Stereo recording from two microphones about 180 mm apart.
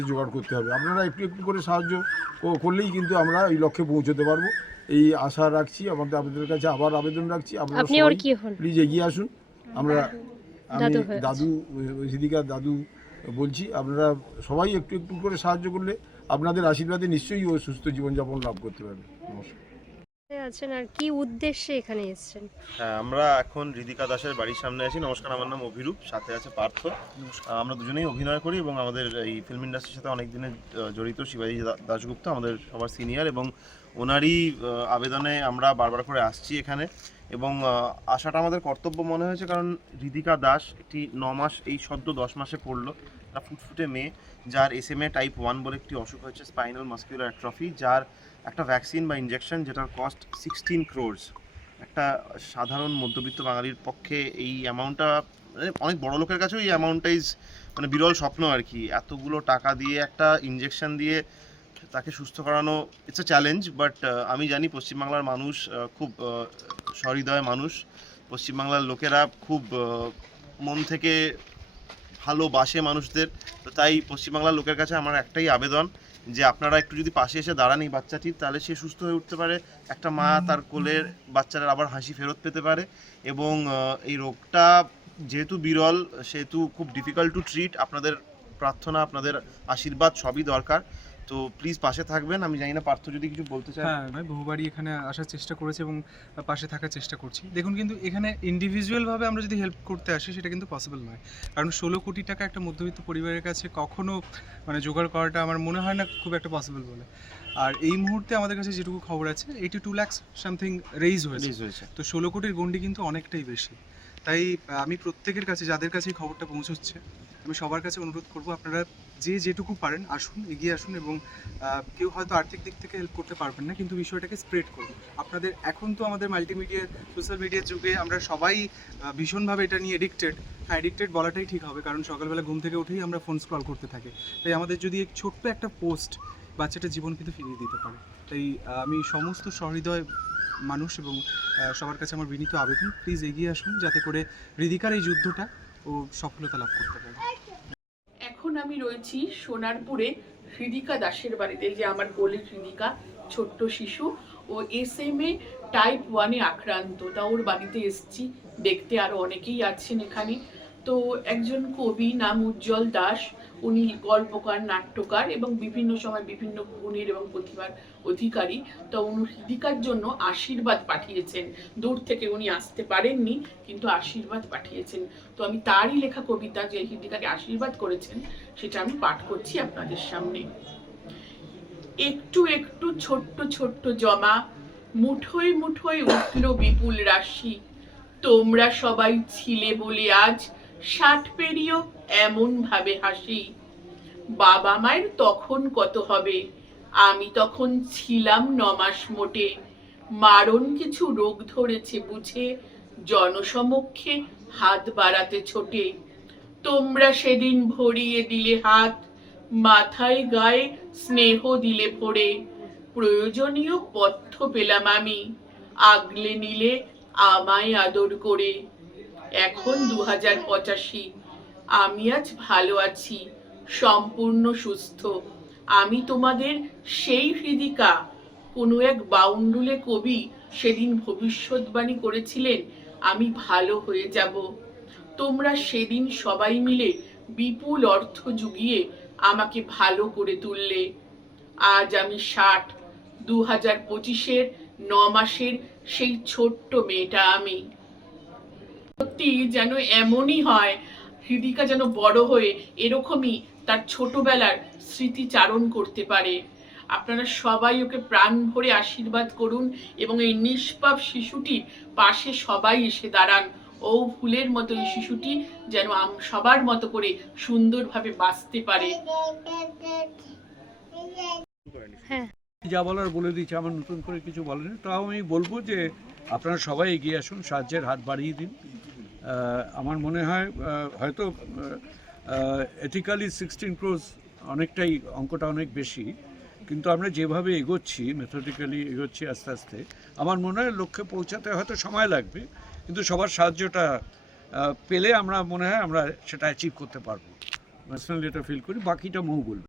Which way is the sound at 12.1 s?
10° left (ahead or behind).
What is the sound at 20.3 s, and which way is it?
Speech, 5° right (ahead or behind).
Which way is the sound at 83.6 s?
10° right (ahead or behind).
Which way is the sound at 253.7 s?
5° left (ahead or behind).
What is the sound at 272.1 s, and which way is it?
Speech, 5° right (ahead or behind).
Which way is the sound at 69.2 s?
10° right (ahead or behind).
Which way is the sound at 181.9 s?
5° left (ahead or behind).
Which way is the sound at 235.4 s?
5° left (ahead or behind).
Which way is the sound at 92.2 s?
10° right (ahead or behind).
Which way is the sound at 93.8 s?
5° left (ahead or behind).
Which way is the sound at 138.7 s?
15° left (ahead or behind).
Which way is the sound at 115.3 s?
10° left (ahead or behind).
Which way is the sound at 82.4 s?
25° right (ahead or behind).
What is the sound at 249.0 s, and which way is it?
Speech, centre (ahead or behind).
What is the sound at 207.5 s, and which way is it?
Speech, 5° left (ahead or behind).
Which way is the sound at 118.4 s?
15° left (ahead or behind).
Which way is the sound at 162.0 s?
5° left (ahead or behind).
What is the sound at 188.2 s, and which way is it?
Speech, 5° left (ahead or behind).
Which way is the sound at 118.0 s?
Centre (ahead or behind).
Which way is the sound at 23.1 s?
5° right (ahead or behind).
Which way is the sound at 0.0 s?
10° left (ahead or behind).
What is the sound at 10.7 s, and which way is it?
Speech, centre (ahead or behind).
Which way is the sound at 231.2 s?
5° left (ahead or behind).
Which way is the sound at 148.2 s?
5° left (ahead or behind).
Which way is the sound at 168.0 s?
5° left (ahead or behind).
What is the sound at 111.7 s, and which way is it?
Speech, 10° left (ahead or behind).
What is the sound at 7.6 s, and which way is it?
Speech, centre (ahead or behind).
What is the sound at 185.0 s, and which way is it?
Speech, 5° left (ahead or behind).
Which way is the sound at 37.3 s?
10° left (ahead or behind).